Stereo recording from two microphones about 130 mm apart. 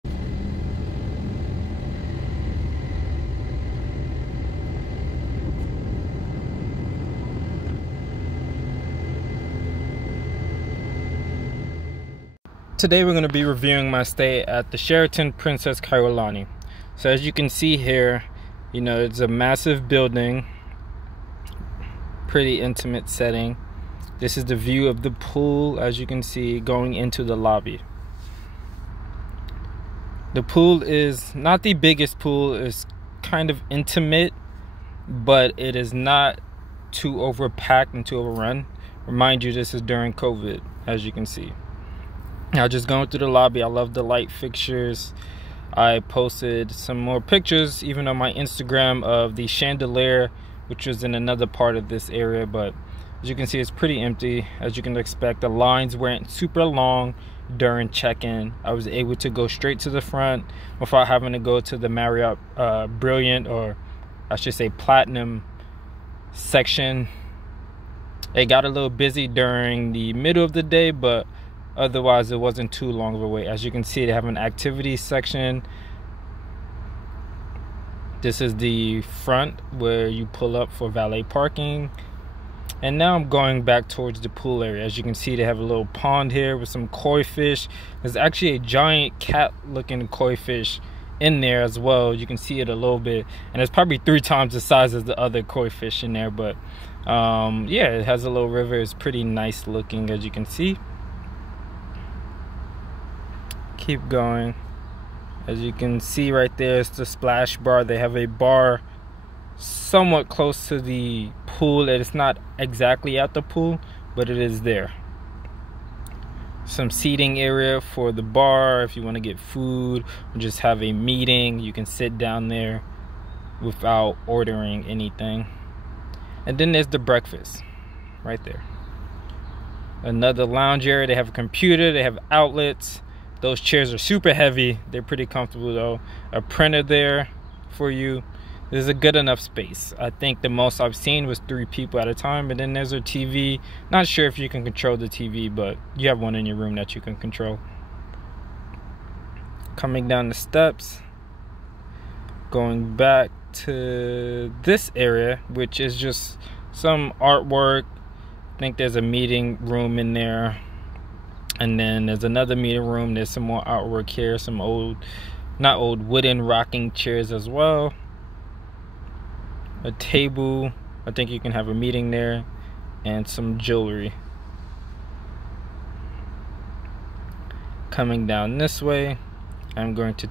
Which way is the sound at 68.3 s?
Centre (ahead or behind).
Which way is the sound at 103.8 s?
5° right (ahead or behind).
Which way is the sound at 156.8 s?
5° left (ahead or behind).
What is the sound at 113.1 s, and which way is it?
Speech, 5° left (ahead or behind).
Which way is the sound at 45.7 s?
5° right (ahead or behind).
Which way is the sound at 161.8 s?
5° right (ahead or behind).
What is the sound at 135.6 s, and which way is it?
Speech, centre (ahead or behind).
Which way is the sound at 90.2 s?
Centre (ahead or behind).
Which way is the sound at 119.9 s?
Centre (ahead or behind).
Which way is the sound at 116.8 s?
5° left (ahead or behind).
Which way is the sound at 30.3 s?
Centre (ahead or behind).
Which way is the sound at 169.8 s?
Centre (ahead or behind).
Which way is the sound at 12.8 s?
25° right (ahead or behind).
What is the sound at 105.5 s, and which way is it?
Speech, 5° right (ahead or behind).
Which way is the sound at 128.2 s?
5° right (ahead or behind).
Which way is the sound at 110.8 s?
5° left (ahead or behind).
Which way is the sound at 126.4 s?
5° right (ahead or behind).